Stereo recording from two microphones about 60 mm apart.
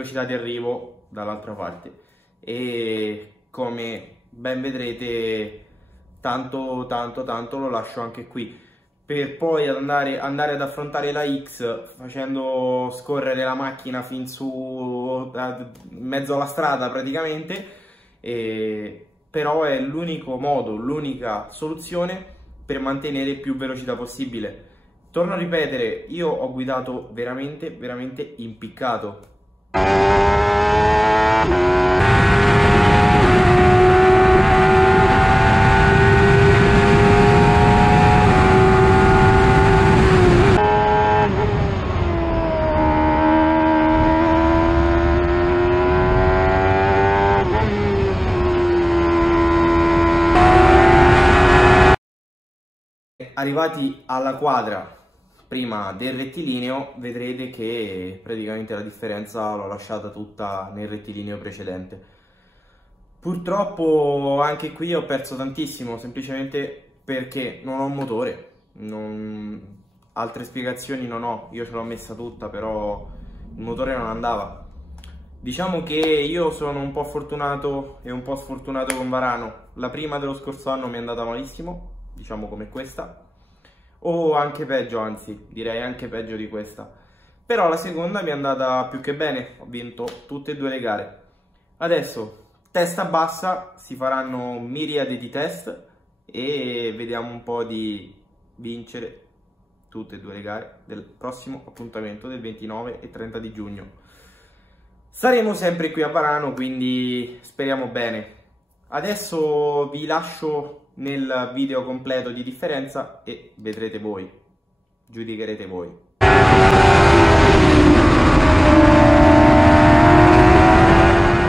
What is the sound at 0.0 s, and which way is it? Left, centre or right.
A man's voice, left.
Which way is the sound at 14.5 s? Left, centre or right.
Left.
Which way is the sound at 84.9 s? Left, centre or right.
Left.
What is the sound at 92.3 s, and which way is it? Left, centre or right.
Speech, left.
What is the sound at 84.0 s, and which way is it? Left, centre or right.
Speech, left.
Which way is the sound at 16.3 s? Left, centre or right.
Left.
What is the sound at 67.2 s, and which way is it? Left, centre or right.
Speech, left.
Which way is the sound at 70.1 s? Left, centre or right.
Left.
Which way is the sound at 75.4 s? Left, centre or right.
Left.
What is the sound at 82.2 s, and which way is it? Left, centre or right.
Speech, left.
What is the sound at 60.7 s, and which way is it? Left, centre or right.
Speech, left.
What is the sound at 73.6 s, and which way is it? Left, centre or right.
Speech, left.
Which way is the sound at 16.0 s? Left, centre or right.
Left.